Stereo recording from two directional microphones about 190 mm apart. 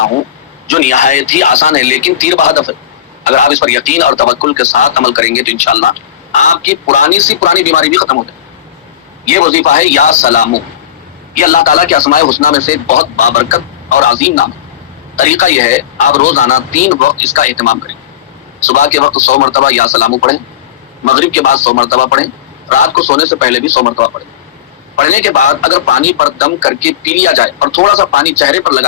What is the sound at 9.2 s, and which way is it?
A man's voice, 40° left (ahead or behind).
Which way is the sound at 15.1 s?
40° left (ahead or behind).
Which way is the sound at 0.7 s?
40° left (ahead or behind).